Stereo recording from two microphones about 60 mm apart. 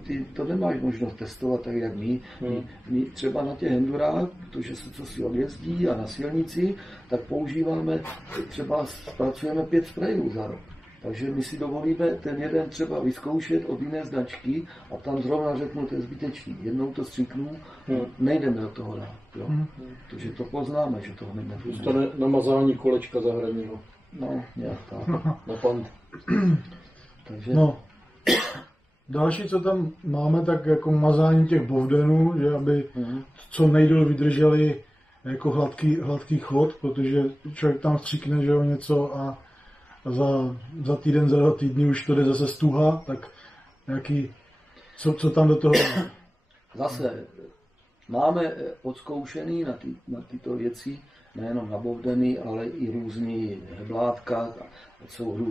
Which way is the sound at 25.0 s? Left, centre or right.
Centre.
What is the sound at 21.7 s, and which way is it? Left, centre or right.
A man's voice, right.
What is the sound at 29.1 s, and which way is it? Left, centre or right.
A man's voice, left.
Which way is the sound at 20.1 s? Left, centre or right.
Centre.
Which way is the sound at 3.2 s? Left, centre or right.
Centre.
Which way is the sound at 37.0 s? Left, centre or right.
Left.